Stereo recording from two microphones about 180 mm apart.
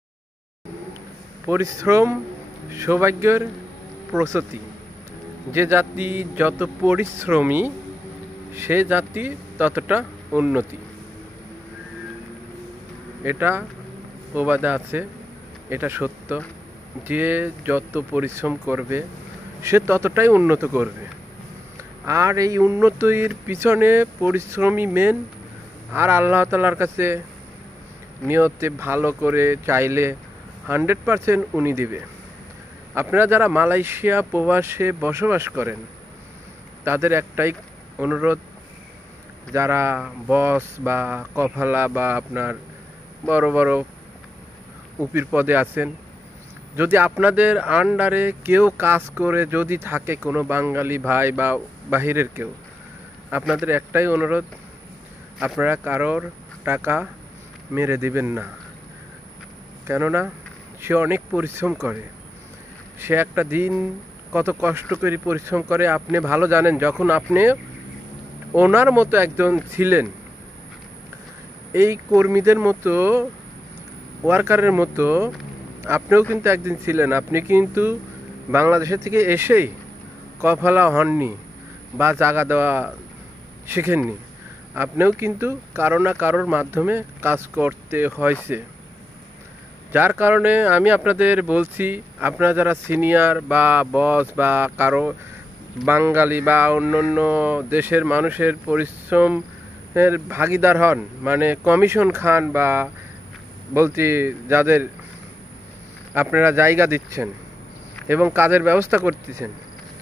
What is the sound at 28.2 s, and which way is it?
Speech, 15° right (ahead or behind).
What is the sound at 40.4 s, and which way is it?
Speech, 15° right (ahead or behind).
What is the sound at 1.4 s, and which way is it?
Speech, 15° right (ahead or behind).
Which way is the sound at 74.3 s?
10° right (ahead or behind).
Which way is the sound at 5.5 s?
15° right (ahead or behind).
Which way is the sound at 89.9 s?
10° right (ahead or behind).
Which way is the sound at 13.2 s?
10° right (ahead or behind).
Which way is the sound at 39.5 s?
15° right (ahead or behind).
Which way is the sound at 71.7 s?
15° right (ahead or behind).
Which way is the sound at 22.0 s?
15° right (ahead or behind).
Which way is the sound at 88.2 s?
10° right (ahead or behind).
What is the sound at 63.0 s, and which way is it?
Speech, 10° right (ahead or behind).